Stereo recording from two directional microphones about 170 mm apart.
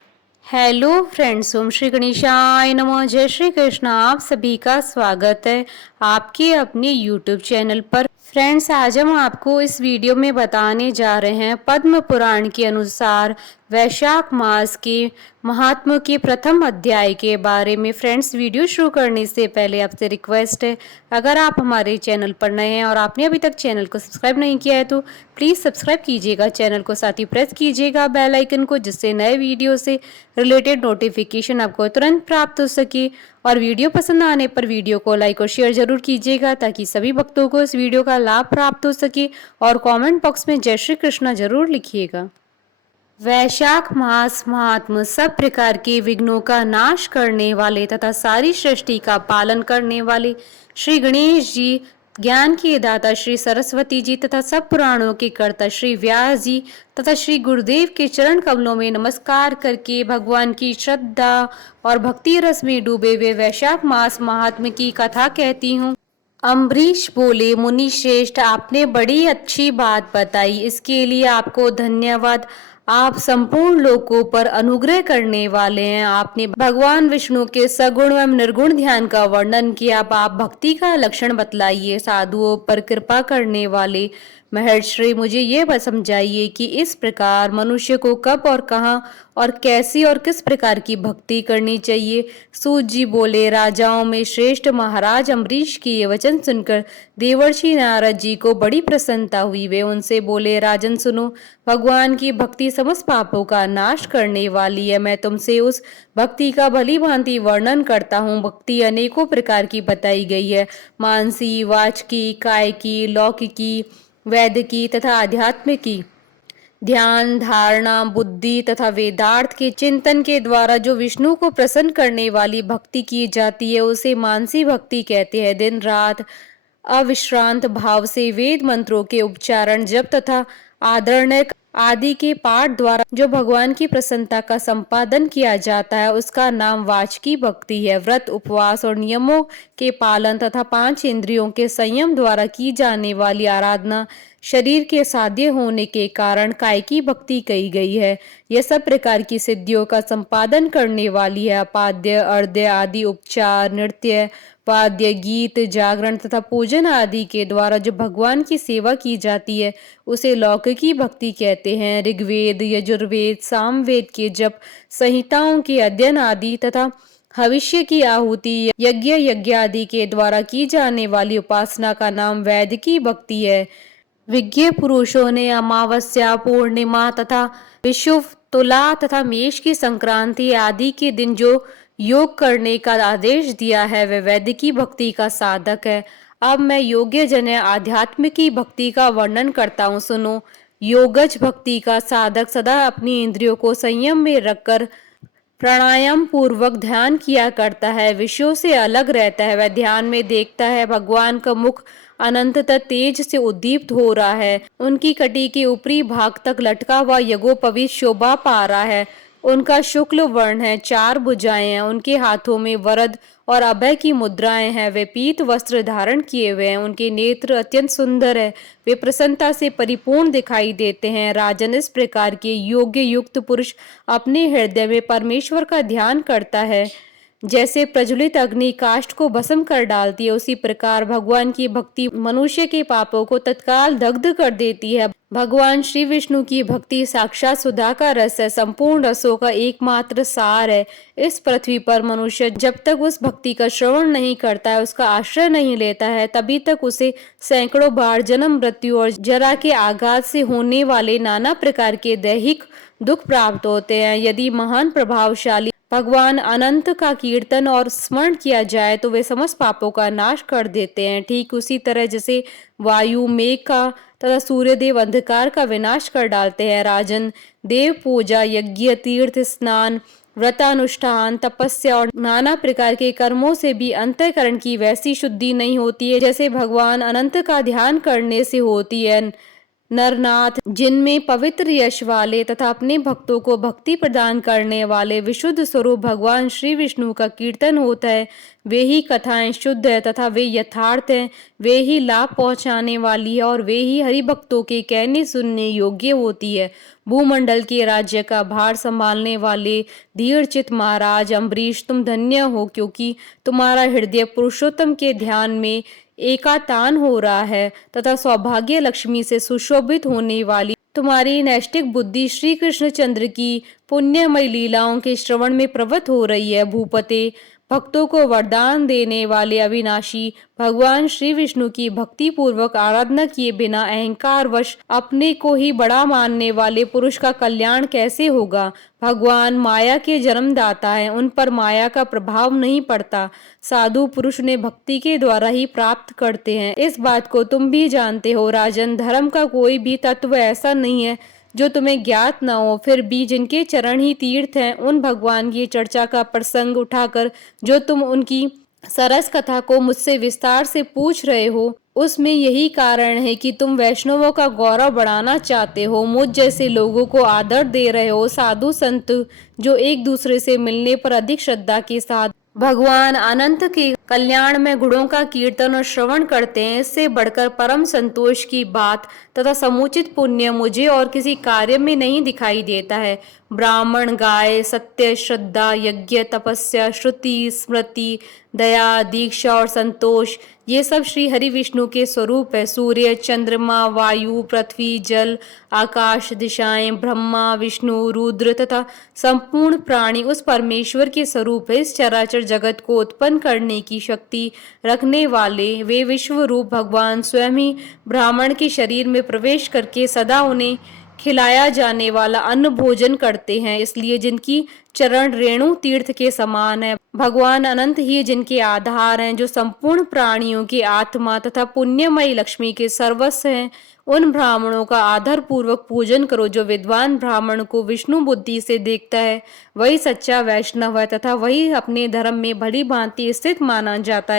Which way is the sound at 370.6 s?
40° left (ahead or behind).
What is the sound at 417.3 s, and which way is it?
A woman's voice, 15° left (ahead or behind).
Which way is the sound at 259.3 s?
35° left (ahead or behind).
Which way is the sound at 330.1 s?
35° left (ahead or behind).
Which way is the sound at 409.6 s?
20° left (ahead or behind).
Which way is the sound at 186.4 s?
40° left (ahead or behind).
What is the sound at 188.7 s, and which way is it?
A woman's voice, 40° left (ahead or behind).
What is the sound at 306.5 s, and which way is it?
Speech, 35° left (ahead or behind).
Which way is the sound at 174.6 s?
15° left (ahead or behind).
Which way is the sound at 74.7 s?
35° left (ahead or behind).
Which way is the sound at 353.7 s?
35° left (ahead or behind).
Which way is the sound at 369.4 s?
15° left (ahead or behind).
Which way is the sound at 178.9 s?
40° left (ahead or behind).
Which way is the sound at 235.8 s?
40° left (ahead or behind).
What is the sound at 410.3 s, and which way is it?
A woman's voice, 40° left (ahead or behind).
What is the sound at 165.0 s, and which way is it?
A woman's voice, 40° left (ahead or behind).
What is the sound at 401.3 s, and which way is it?
A woman's voice, 40° left (ahead or behind).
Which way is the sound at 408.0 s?
40° left (ahead or behind).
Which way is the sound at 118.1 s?
40° left (ahead or behind).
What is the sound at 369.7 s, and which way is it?
A woman's voice, 15° left (ahead or behind).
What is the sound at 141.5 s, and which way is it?
Speech, 40° left (ahead or behind).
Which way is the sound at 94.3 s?
40° left (ahead or behind).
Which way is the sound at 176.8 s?
10° left (ahead or behind).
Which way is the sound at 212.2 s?
35° left (ahead or behind).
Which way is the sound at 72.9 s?
35° left (ahead or behind).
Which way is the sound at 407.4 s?
15° left (ahead or behind).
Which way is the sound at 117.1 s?
15° left (ahead or behind).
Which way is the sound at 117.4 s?
40° left (ahead or behind).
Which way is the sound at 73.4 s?
15° left (ahead or behind).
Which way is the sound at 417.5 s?
35° left (ahead or behind).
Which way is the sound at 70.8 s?
35° left (ahead or behind).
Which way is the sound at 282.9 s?
40° left (ahead or behind).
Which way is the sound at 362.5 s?
15° left (ahead or behind).